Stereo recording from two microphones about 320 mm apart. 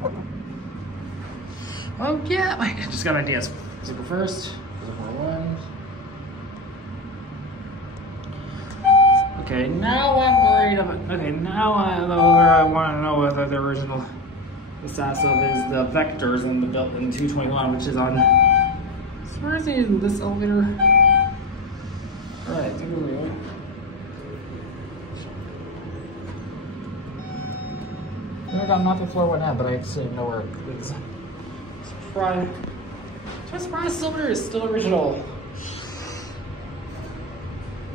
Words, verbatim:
Oh yeah, I just got ideas. Zipper first, zipper one. Okay, now I'm worried about, okay, now I, I want to know whether the original the S A S of is the vectors in the built in two twenty-one, which is on, so where is he in this elevator? Alright, here we go. I got nothing floor one now, but I just didn't know where it is. Surprise. So surprise, silver is still original.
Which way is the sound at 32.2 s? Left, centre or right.
Centre.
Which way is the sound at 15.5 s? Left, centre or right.
Centre.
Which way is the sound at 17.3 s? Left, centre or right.
Centre.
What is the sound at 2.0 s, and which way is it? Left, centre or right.
A man's voice, centre.